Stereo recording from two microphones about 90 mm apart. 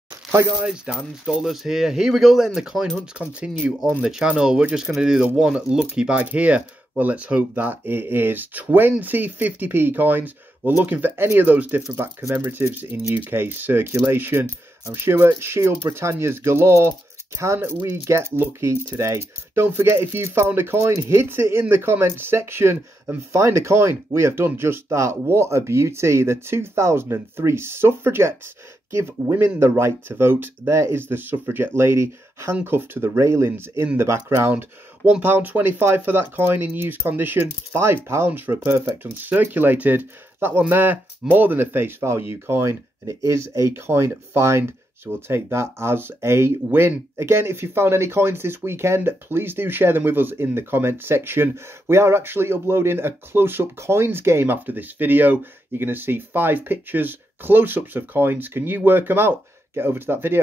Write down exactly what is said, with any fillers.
Hi guys, Dan's Dollars here. Here we go then, the coin hunts continue on the channel. We're just going to do the one lucky bag here. Well, let's hope that it is twenty fifty p coins. We're looking for any of those different back commemoratives in U K circulation. I'm sure Shield Britannia's galore. Can we get lucky today? Don't forget, if you found a coin, hit it in the comments section and find a coin. We have done just that. What a beauty. The two thousand three suffragettes give women the right to vote. There is the suffragette lady handcuffed to the railings in the background. one pound twenty-five for that coin in used condition. five pounds for a perfect uncirculated. That one there, more than a face value coin. And it is a coin find. So we'll take that as a win. Again, if you found any coins this weekend, please do share them with us in the comment section. We are actually uploading a close-up coins game after this video. You're going to see five pictures, close-ups of coins. Can you work them out? Get over to that video.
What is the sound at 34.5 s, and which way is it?
Speech, 20° right (ahead or behind).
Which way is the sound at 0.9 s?
Centre (ahead or behind).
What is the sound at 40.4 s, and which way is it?
Speech, 20° right (ahead or behind).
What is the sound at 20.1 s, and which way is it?
Speech, 30° right (ahead or behind).